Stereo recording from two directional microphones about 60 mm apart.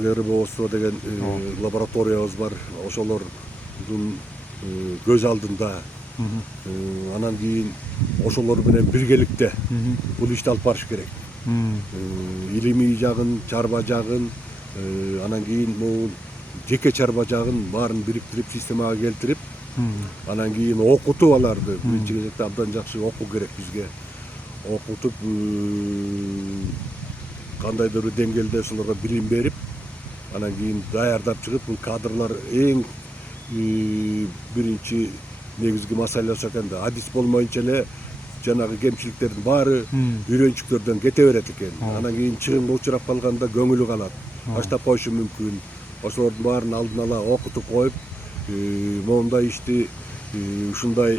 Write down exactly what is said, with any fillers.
Рыбоводство деген лабораториябыз бар. Ошолордун көз алдында анан кийин ошолор менен биргеликте бул ишти алып барыш керек. Илимий жагын, чарба жагын, анан кийин могул жеке чарба жагын баарын бириктирип системага келтирип, анан кийин окутуп аларды. Биринчи кезекте абдан жакшы окуу керек бизге. Окутуп кандайдыр бир деңгээлде ошолорго билим берип, анан кийин даярдап чыгып, бул кадрлар эң биринчи негизги маселеси экен да. Адис болмойнча эле жанагы кемчиликтердин баары үйрөнчүктөрдөн кете берет экен. Анан кийин чыгымга учурап калганда көңүлү калат. Таштап коюшу мүмкүн. Ошолордун баарын алдын ала окутуп коюп, моундай ишти ушундай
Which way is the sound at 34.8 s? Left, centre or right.
Left.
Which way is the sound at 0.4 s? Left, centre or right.
Left.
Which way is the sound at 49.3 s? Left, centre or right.
Left.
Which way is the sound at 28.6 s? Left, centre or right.
Left.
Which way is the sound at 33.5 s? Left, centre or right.
Left.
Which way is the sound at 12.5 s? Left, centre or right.
Left.